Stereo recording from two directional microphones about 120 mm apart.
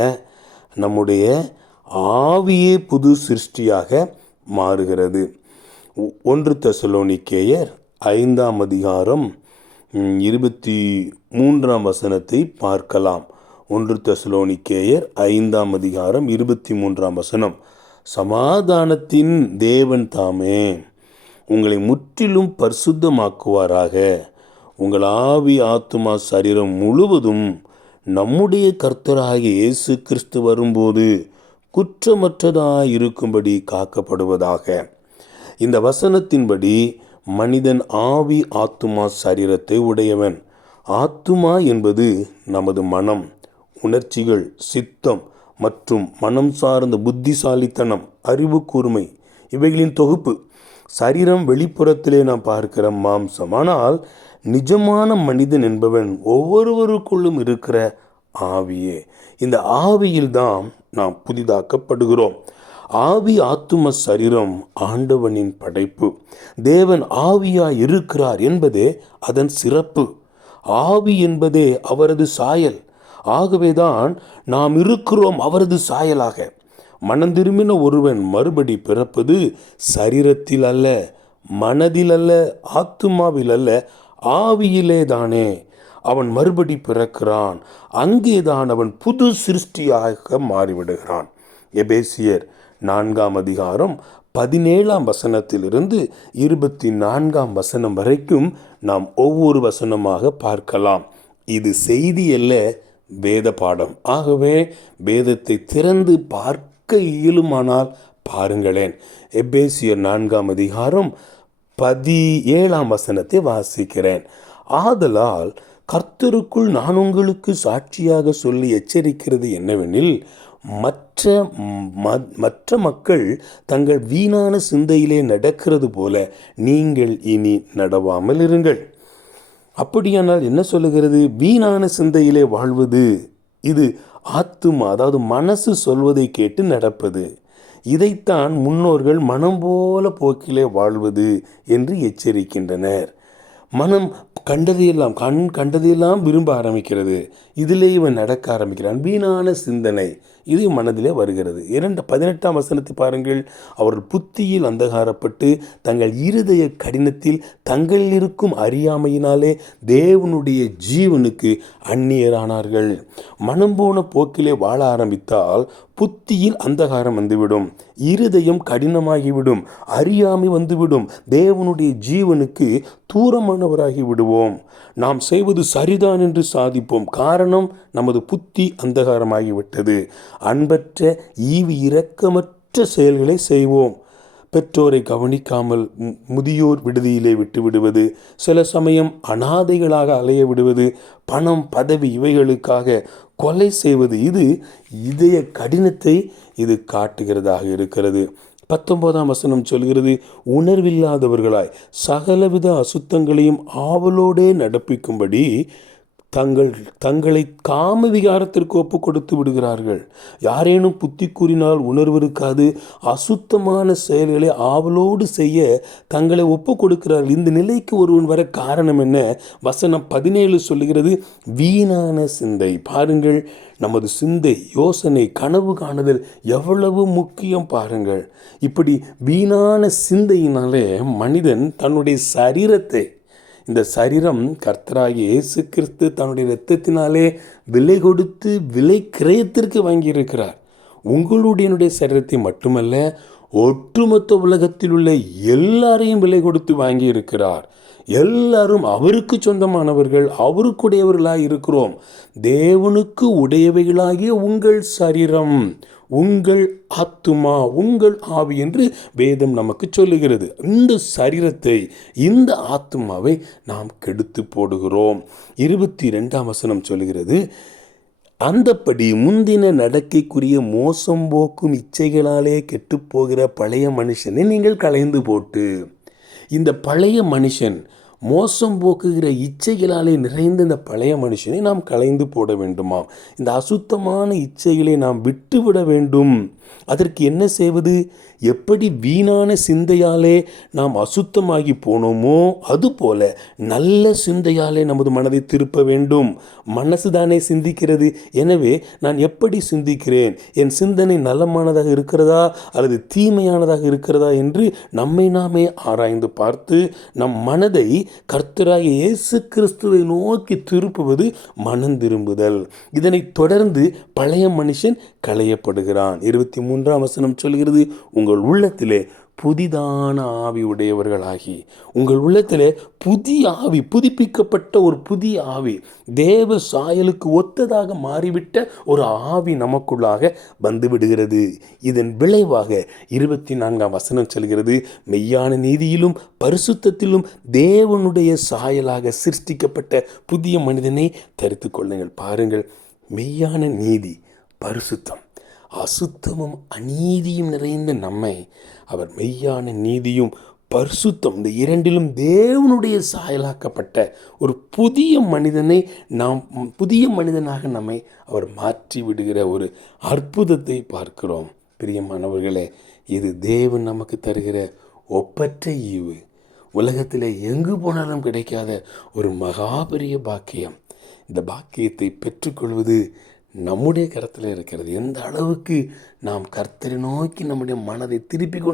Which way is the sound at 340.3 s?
65° left (ahead or behind).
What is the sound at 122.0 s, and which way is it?
Speech, 35° left (ahead or behind).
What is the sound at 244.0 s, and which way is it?
Speech, 55° left (ahead or behind).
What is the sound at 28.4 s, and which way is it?
Speech, 35° left (ahead or behind).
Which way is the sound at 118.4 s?
35° left (ahead or behind).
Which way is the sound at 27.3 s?
15° left (ahead or behind).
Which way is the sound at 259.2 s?
60° left (ahead or behind).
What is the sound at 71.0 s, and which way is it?
Speech, 35° left (ahead or behind).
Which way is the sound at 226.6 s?
50° left (ahead or behind).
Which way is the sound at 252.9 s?
55° left (ahead or behind).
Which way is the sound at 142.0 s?
30° left (ahead or behind).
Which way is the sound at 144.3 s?
40° left (ahead or behind).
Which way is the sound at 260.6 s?
30° left (ahead or behind).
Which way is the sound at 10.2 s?
30° left (ahead or behind).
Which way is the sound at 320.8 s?
35° left (ahead or behind).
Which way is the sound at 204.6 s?
50° left (ahead or behind).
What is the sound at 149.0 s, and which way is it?
Speech, 10° left (ahead or behind).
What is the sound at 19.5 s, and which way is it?
Speech, 30° left (ahead or behind).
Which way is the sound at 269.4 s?
40° left (ahead or behind).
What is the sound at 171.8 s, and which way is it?
Speech, 20° left (ahead or behind).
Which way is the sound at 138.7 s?
15° left (ahead or behind).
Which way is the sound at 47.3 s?
35° left (ahead or behind).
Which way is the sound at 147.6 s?
35° left (ahead or behind).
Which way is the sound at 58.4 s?
25° left (ahead or behind).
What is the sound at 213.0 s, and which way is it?
Speech, 35° left (ahead or behind).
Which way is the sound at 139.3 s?
15° left (ahead or behind).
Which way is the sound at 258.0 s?
35° left (ahead or behind).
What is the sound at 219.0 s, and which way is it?
Speech, 40° left (ahead or behind).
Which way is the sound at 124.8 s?
40° left (ahead or behind).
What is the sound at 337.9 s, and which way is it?
Speech, 20° left (ahead or behind).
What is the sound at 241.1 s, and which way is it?
Speech, 30° left (ahead or behind).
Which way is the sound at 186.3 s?
35° left (ahead or behind).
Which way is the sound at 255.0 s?
45° left (ahead or behind).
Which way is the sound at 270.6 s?
15° left (ahead or behind).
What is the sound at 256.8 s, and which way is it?
Speech, 55° left (ahead or behind).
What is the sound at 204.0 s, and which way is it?
Speech, 30° left (ahead or behind).